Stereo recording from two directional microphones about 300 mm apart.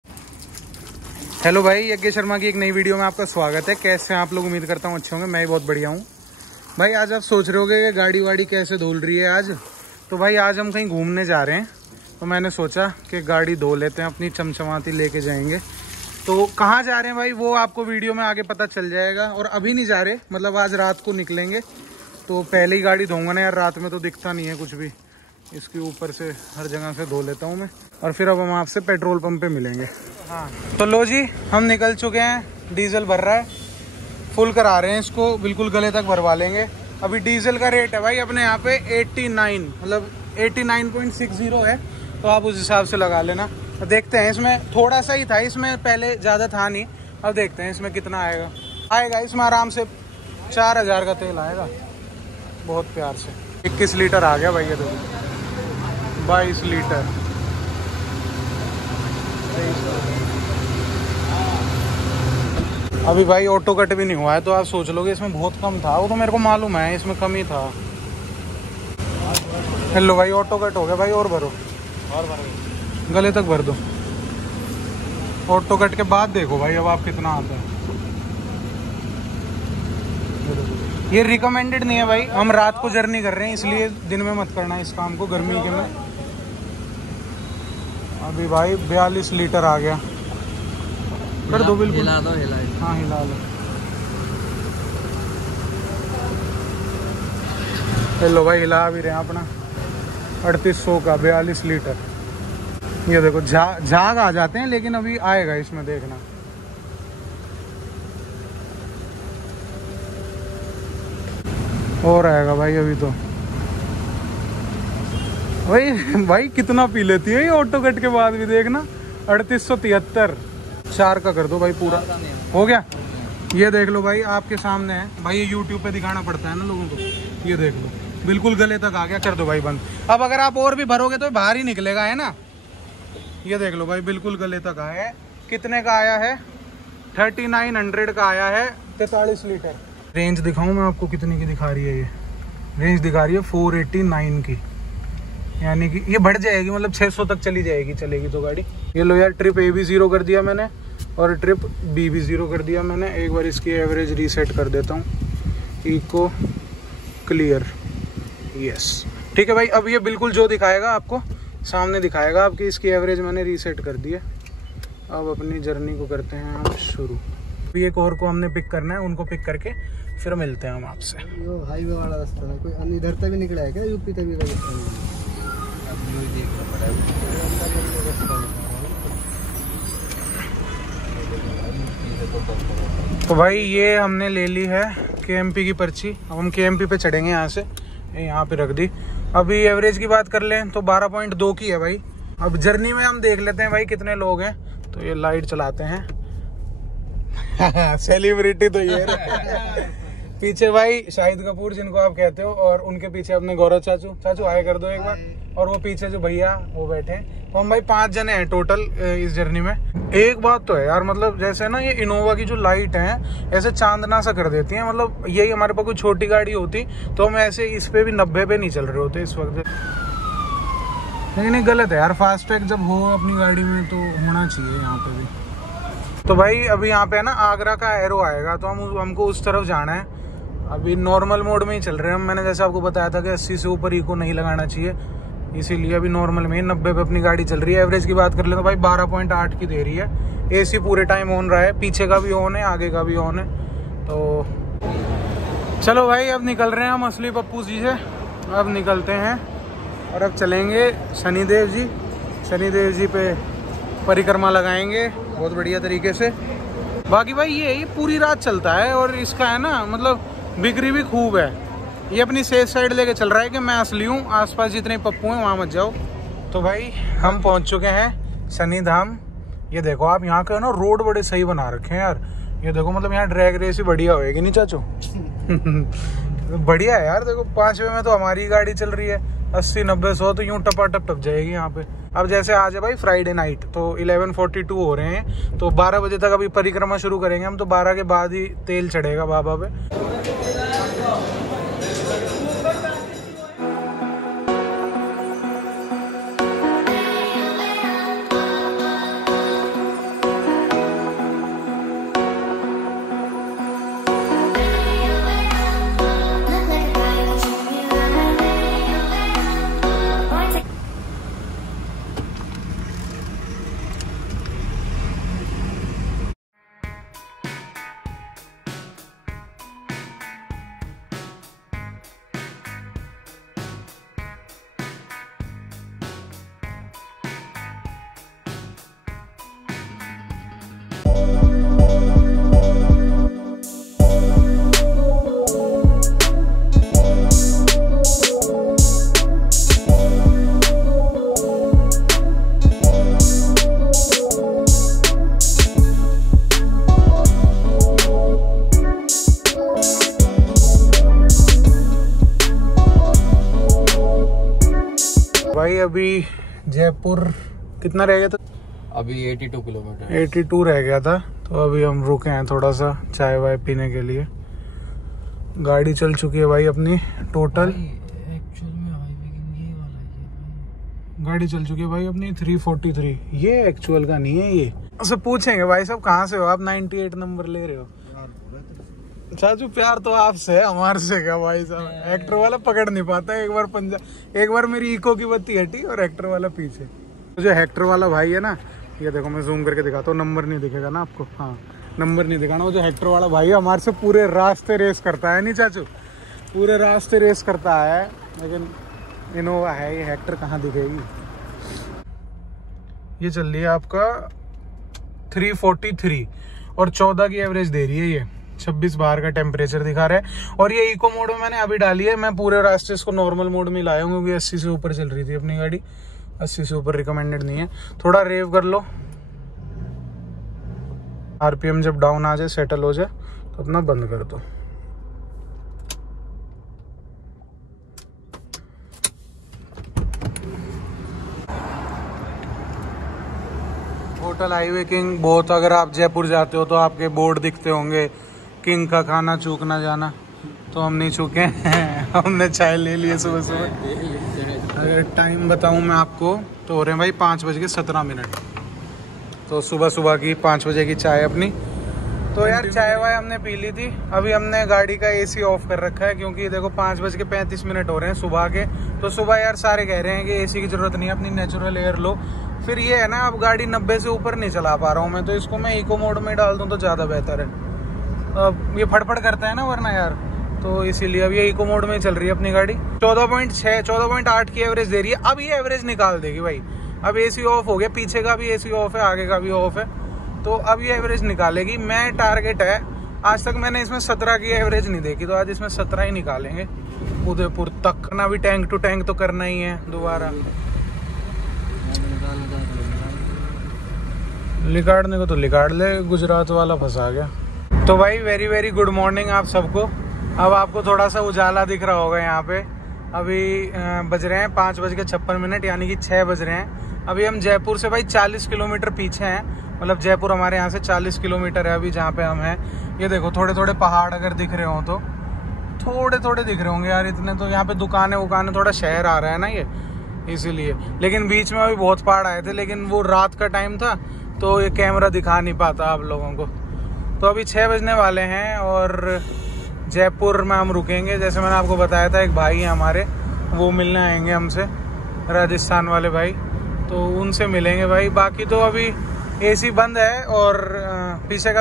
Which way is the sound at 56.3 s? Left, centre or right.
Centre.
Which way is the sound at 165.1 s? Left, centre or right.
Centre.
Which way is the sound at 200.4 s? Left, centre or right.
Centre.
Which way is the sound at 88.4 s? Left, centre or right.
Centre.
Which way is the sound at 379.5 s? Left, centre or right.
Left.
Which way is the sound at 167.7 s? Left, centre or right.
Centre.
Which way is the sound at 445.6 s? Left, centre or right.
Centre.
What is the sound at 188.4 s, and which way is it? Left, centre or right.
Speech, centre.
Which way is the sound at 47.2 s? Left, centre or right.
Centre.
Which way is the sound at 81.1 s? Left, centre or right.
Centre.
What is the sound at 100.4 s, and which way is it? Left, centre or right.
Speech, centre.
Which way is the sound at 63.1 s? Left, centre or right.
Centre.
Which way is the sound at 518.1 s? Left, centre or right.
Centre.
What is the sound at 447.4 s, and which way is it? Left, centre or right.
Speech, centre.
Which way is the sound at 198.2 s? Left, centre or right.
Centre.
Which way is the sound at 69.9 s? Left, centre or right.
Centre.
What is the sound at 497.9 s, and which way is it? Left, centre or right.
Speech, centre.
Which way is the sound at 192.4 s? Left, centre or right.
Centre.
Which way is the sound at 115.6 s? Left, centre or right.
Centre.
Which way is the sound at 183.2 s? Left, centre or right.
Centre.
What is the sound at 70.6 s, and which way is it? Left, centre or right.
A man's voice, centre.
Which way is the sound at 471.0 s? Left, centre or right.
Centre.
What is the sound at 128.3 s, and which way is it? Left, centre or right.
A man's voice, centre.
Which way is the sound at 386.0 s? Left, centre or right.
Centre.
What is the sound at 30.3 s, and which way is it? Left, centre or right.
A man's voice, centre.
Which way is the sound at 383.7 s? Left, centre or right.
Left.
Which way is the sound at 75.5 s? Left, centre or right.
Centre.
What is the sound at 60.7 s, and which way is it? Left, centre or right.
Vehicle, centre.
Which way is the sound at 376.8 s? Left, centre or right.
Centre.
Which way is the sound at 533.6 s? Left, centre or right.
Left.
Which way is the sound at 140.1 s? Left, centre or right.
Centre.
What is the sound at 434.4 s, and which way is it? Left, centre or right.
Speech, centre.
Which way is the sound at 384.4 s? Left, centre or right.
Centre.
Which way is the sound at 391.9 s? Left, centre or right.
Centre.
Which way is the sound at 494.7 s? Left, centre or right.
Centre.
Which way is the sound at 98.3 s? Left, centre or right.
Centre.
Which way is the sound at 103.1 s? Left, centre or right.
Centre.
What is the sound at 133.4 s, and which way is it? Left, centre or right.
A man's voice, centre.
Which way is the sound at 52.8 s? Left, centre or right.
Centre.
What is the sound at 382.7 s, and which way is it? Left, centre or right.
Speech, centre.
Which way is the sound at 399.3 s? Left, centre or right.
Centre.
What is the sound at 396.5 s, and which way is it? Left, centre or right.
Speech, right.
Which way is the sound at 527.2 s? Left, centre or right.
Centre.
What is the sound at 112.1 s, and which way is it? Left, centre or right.
Speech, centre.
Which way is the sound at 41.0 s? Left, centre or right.
Centre.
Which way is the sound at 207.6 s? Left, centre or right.
Centre.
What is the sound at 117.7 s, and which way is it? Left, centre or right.
A man's voice, centre.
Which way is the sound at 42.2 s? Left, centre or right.
Centre.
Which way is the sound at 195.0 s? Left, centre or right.
Centre.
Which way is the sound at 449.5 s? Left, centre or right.
Centre.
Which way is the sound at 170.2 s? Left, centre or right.
Centre.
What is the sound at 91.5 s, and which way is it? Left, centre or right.
A man's voice, centre.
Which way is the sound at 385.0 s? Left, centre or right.
Left.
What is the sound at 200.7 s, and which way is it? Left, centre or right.
Speech, centre.